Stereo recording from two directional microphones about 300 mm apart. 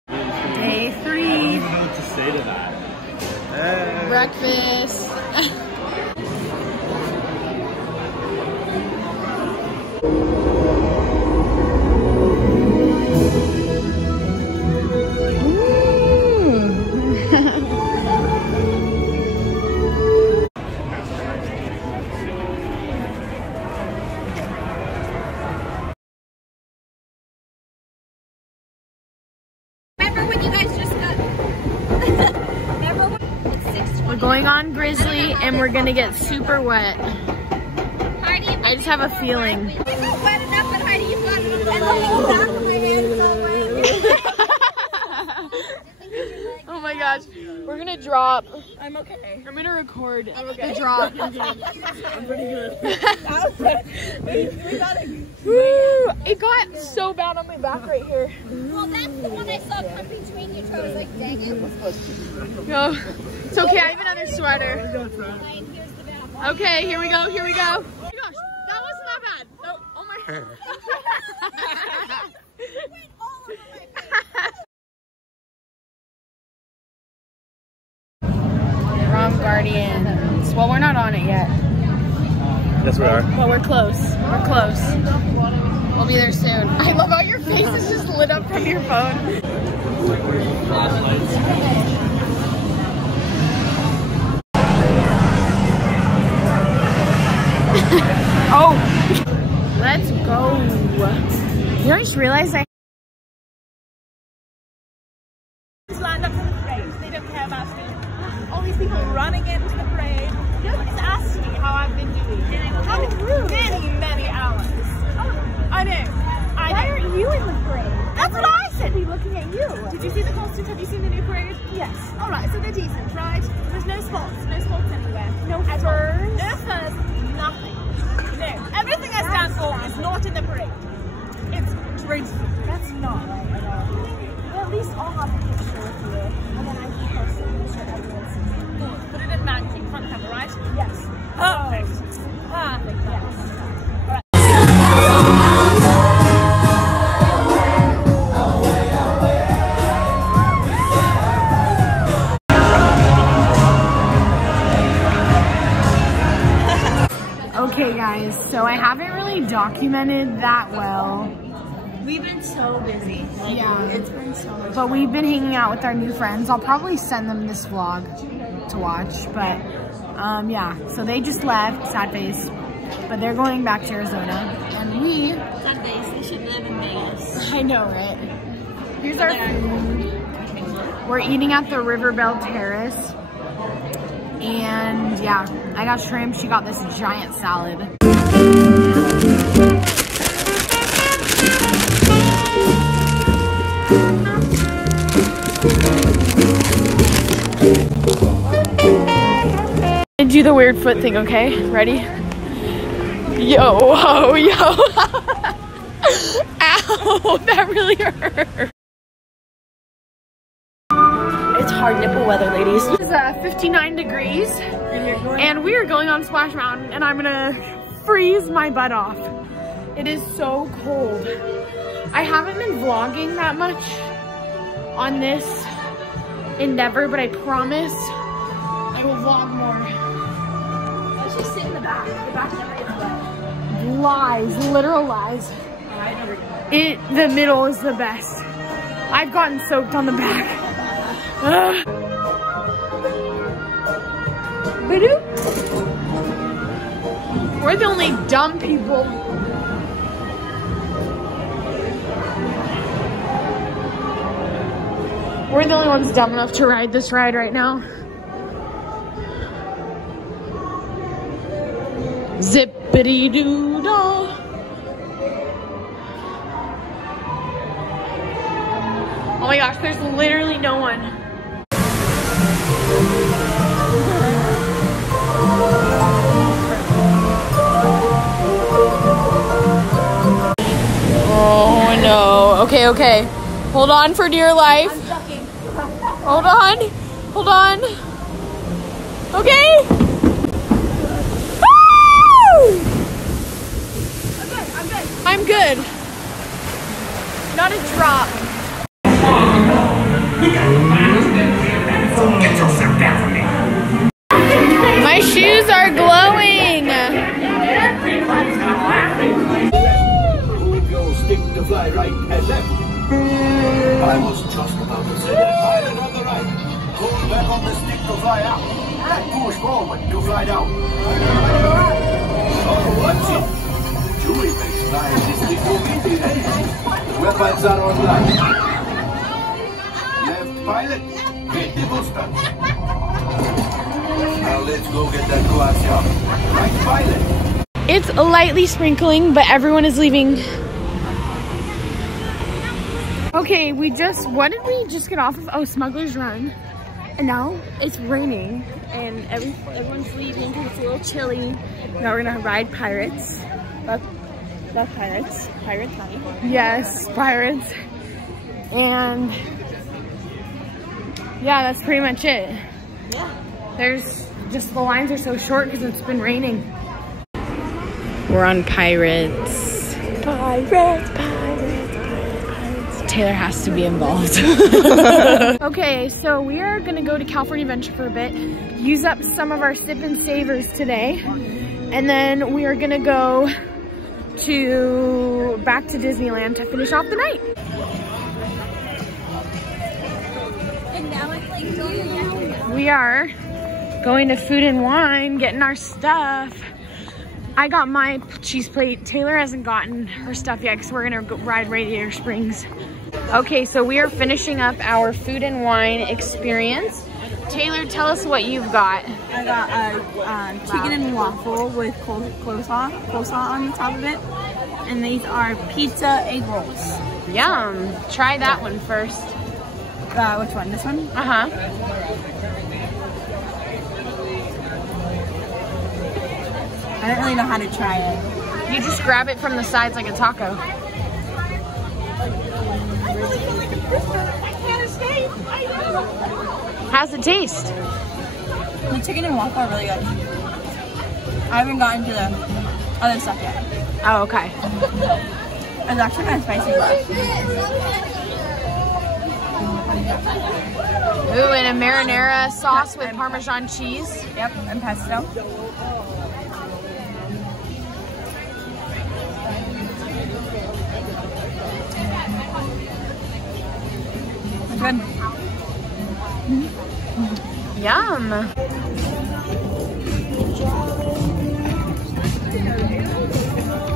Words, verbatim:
Day three. I don't even know what to say to that. Hey. Breakfast. We're going on Grizzly and we're gonna get super wet. I just have a feeling. It's not wet enough that Heidi, you've got it on the and the whole back of my hand is all wet. Oh my gosh. We're gonna drop. I'm okay. I'm gonna record I'm okay. the drop. I'm pretty good. we got it. Woo! It got so bad on my back right here. Well, that's the one I saw come between you two. I was like, dang it. No. It's okay, I have another sweater. Okay, here we go, here we go. Oh my gosh, that wasn't that bad. Oh, oh my God. It went all over my face. Wrong Guardians. Well, we're not on it yet. Yes, we are. But we're close. We're close. We'll be there soon. I love how your face is just lit up from your phone. Flashlights. Oh, let's go. You know, I just realized I lined up for the parade. They don't care about it. All these people running into the parade. Nobody's asked me how I've been doing. How many, many hours. Oh, I know. I Why know. aren't you in the parade? That's what I said. Be looking at you. Did you see the costumes? Have you seen the new parade? Yes. All right, so they're decent, right? There's no spots. No spots anywhere. No furs. No furs. Nothing. No, everything I stand for is not in the parade. It's dreadful. That's not right at all. Well, at least I'll have a picture with you, and then I can post it and show everyone sees it. Put it in magazine front cover, right? Yes. Perfect. Perfect. Yes. All right. Okay guys, so I haven't really documented that well. We've been so busy. Like, yeah. It's been so much But fun. We've been hanging out with our new friends. I'll probably send them this vlog to watch. But um, yeah, so they just left, sad face. But they're going back to Arizona. And we... Sad face, they should live in Vegas. I know, right? Here's but our food. We're eating at the Riverbell Terrace. And yeah, I got shrimp, she got this giant salad. Do the weird foot thing, okay? Ready? Yo, oh, yo. Ow, that really hurt. It's hard nipple weather, ladies. It's uh, fifty-nine degrees, and we are going on Splash Mountain, and I'm gonna freeze my butt off. It is so cold. I haven't been vlogging that much on this endeavor, but I promise I will vlog more. Let's just sit in the back. The back never gets wet. Lies, literal lies. Oh, I never get wet. It, the middle is the best. I've gotten soaked on the back. We're the only dumb people. We're the only ones dumb enough to ride this ride right now. Zippity-doo-dah. Oh my gosh, there's literally no one. Oh no. Okay, okay. Hold on for dear life. I'm ducking. Hold on. Hold on. Okay. Woo! I'm good. I'm good. I'm good. Not a drop. Get yourself down from me. My shoes are glowing. Stick to fly right and left. I was just about to say that. Pilot on the right. Hold back on the stick to fly out. And push forward to fly down. Oh, watch it. Chewie makes flying this stick to easy, eh? Weapons are online. Left pilot, get the booster. Now let's go get that glass out. Right pilot. It's lightly sprinkling, but everyone is leaving. Okay, we just, what did we just get off of? Oh, Smuggler's Run. And now it's raining and every, everyone's leaving because it's a little chilly. Now we're gonna ride Pirates. Love, love Pirates. Pirates, honey. Yes, Pirates. And yeah, that's pretty much it. Yeah. There's just, the lines are so short because it's been raining. We're on Pirates. Pirates, Pirates. Taylor has to be involved. Okay, so we are gonna go to California Adventure for a bit, use up some of our sip and savers today, and then we are gonna go to back to Disneyland to finish off the night. And now it's like going. We are going to Food and Wine, getting our stuff. I got my cheese plate. Taylor hasn't gotten her stuff yet because we're gonna go ride Radiator Springs. Okay, so we are finishing up our Food and Wine experience. Taylor, tell us what you've got. I got a um, chicken and waffle with coleslaw, coleslaw on the top of it. And these are pizza egg rolls. Yum. Try that one first. Uh, which one? This one? Uh-huh. I don't really know how to try it. You just grab it from the sides like a taco. How's it taste? The chicken and waffle are really good. I haven't gotten to the other stuff yet. Oh, okay. It's actually kind of spicy. Ooh, and a marinara sauce with Parmesan cheese. Yep, and pesto. Good. Mm-hmm. Yum.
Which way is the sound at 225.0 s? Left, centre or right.
Centre.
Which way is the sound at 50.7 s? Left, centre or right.
Centre.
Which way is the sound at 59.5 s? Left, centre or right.
Centre.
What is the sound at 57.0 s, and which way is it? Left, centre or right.
A woman's voice, centre.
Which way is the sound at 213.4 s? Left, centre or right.
Centre.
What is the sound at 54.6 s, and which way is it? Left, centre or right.
Speech, left.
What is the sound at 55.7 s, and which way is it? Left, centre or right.
Speech, centre.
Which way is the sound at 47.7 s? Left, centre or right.
Centre.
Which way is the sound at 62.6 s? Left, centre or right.
Centre.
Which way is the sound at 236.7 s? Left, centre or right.
Centre.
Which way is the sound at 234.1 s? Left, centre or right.
Centre.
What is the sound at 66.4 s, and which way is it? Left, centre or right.
A woman's voice, centre.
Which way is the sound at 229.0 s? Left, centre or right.
Left.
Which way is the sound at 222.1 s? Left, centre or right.
Centre.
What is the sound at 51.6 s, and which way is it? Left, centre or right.
Speech, left.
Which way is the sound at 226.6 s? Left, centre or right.
Centre.